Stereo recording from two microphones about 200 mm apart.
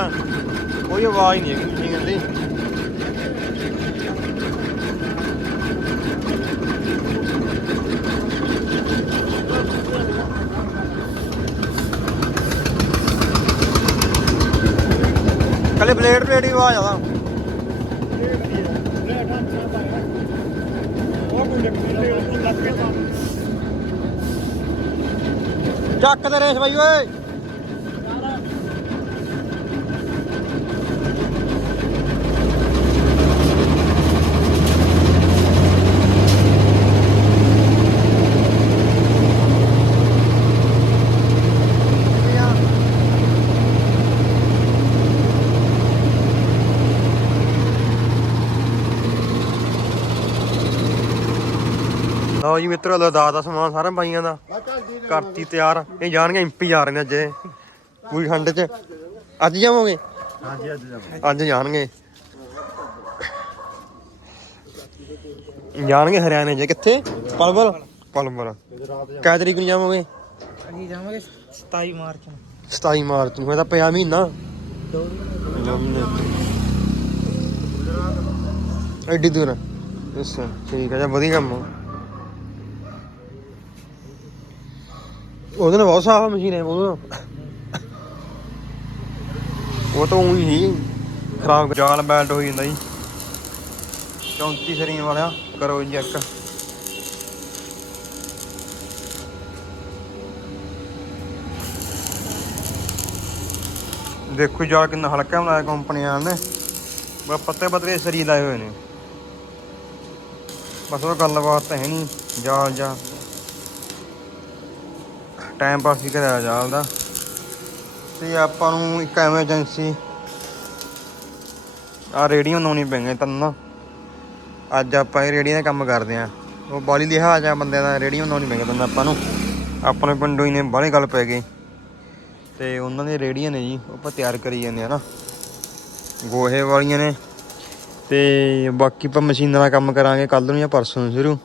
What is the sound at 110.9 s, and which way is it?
Speech, centre (ahead or behind).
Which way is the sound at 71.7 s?
45° right (ahead or behind).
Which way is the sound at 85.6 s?
15° right (ahead or behind).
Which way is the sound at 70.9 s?
25° right (ahead or behind).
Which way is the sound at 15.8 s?
15° right (ahead or behind).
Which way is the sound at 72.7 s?
20° right (ahead or behind).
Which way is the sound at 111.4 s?
10° right (ahead or behind).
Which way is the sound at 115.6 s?
5° right (ahead or behind).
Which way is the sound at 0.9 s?
15° right (ahead or behind).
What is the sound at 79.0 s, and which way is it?
Speech, 20° right (ahead or behind).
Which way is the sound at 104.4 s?
10° right (ahead or behind).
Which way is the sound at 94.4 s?
10° right (ahead or behind).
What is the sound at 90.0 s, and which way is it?
Speech, 10° right (ahead or behind).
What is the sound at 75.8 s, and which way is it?
Speech, 30° right (ahead or behind).